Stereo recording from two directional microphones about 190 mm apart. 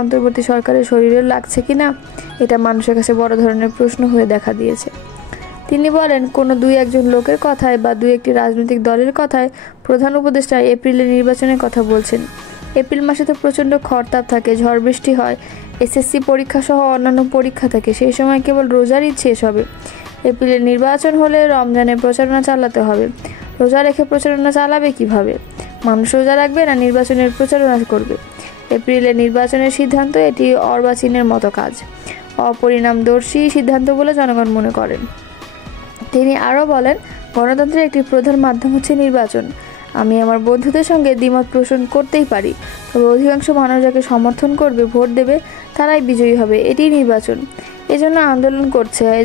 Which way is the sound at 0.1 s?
40° left (ahead or behind).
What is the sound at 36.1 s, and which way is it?
A woman's voice, 45° left (ahead or behind).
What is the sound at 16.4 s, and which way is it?
Speech, 45° left (ahead or behind).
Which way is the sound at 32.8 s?
40° left (ahead or behind).